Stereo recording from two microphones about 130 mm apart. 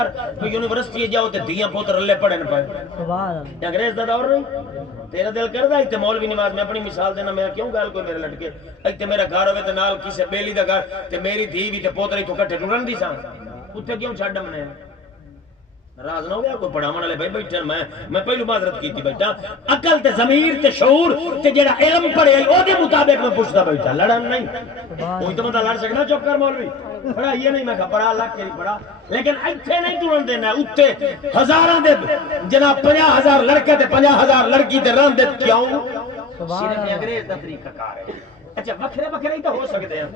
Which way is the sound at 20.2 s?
45° left (ahead or behind).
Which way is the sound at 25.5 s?
50° left (ahead or behind).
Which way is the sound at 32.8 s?
45° left (ahead or behind).